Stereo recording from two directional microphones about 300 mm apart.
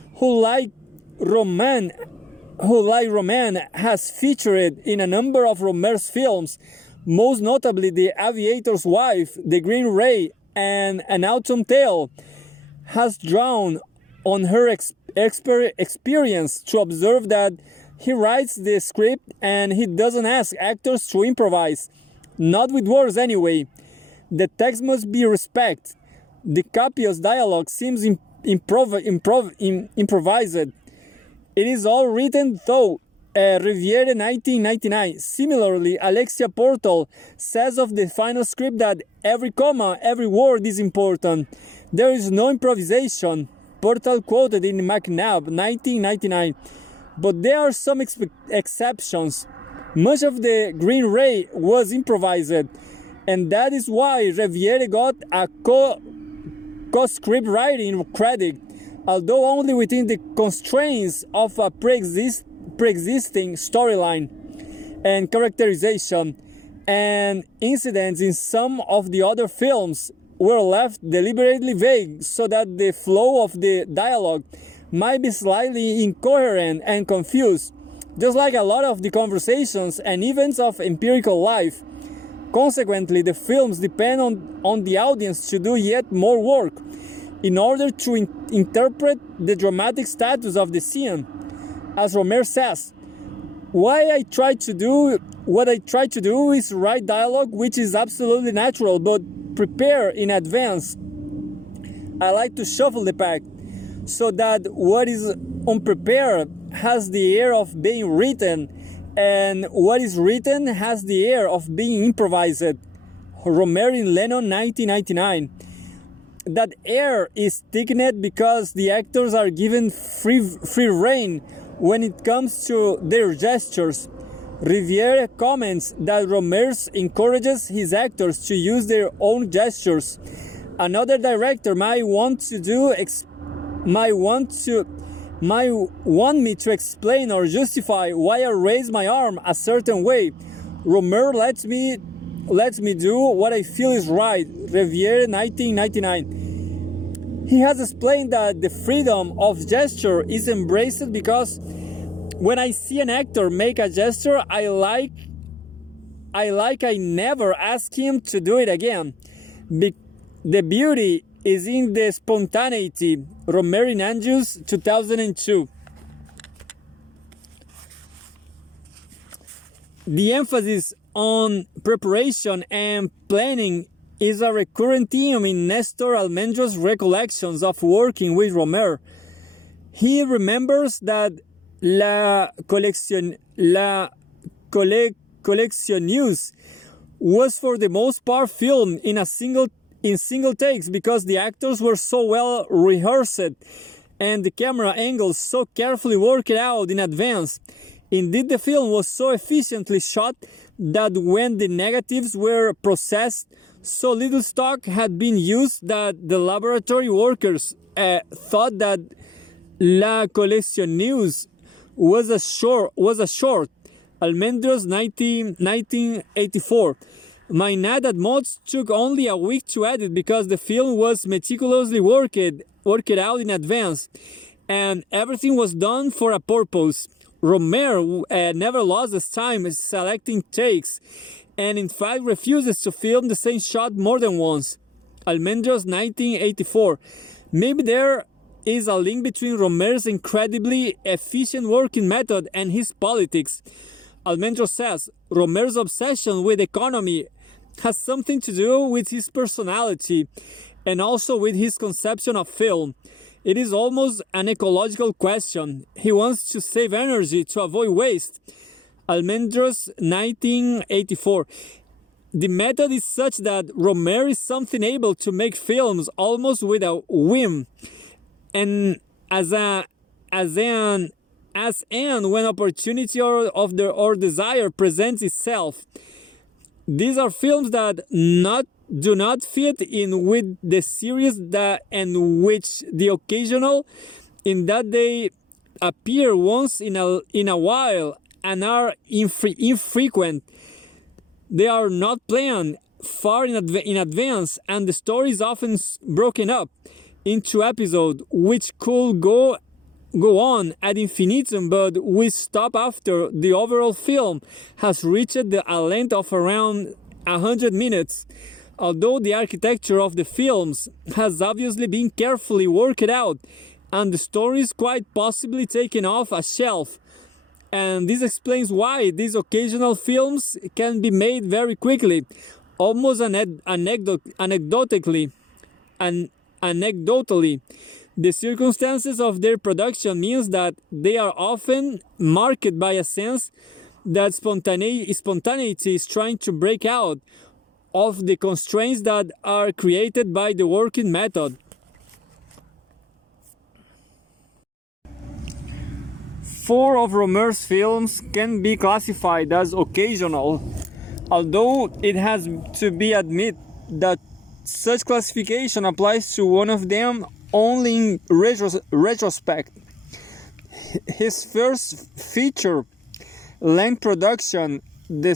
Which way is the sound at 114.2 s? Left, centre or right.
Centre.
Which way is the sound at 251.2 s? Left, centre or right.
Centre.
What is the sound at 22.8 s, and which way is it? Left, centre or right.
Speech, centre.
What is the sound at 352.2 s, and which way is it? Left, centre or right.
Speech, centre.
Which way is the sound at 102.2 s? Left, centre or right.
Centre.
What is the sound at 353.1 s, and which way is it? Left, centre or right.
Speech, centre.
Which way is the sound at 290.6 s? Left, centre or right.
Centre.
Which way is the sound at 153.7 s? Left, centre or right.
Centre.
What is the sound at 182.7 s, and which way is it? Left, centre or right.
Speech, centre.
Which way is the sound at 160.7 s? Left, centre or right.
Centre.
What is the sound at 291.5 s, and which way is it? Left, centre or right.
Speech, centre.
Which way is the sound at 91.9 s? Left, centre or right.
Centre.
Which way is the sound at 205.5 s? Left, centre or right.
Centre.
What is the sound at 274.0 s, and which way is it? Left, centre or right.
Speech, centre.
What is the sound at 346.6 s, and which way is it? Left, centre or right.
Speech, centre.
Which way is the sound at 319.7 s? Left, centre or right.
Centre.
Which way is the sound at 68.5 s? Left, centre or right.
Centre.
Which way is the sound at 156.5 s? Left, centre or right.
Centre.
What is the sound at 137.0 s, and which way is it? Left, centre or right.
Speech, centre.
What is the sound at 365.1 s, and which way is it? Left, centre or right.
Speech, left.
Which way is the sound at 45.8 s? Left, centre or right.
Centre.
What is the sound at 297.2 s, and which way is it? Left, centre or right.
Speech, centre.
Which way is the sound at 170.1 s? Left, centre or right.
Centre.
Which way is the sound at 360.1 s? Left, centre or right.
Centre.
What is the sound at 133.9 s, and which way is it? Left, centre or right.
Speech, centre.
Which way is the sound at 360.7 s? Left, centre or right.
Centre.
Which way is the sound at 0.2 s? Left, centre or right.
Centre.